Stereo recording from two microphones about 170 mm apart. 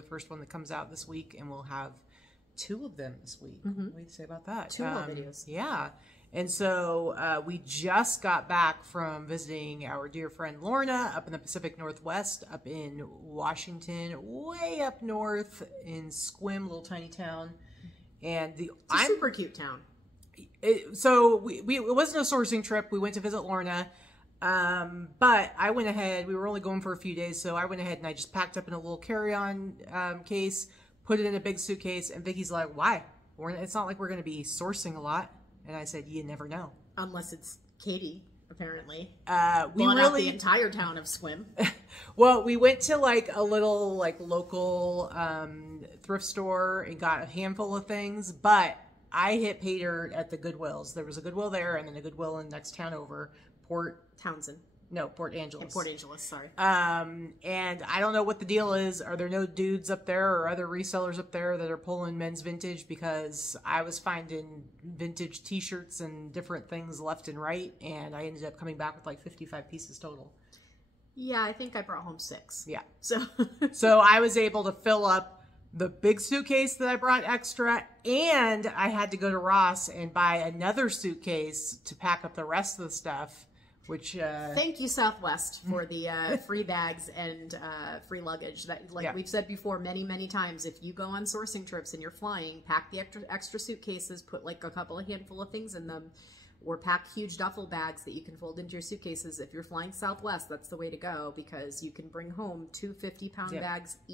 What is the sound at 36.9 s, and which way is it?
A woman's voice, 20° left (ahead or behind).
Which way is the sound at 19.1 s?
20° left (ahead or behind).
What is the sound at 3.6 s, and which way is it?
Speech, 25° left (ahead or behind).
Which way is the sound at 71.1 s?
20° left (ahead or behind).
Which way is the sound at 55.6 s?
20° left (ahead or behind).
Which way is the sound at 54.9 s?
Centre (ahead or behind).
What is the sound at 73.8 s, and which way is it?
Speech, 5° right (ahead or behind).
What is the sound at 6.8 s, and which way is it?
A woman's voice, 15° right (ahead or behind).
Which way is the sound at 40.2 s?
20° left (ahead or behind).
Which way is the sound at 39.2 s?
5° right (ahead or behind).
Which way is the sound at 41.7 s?
5° right (ahead or behind).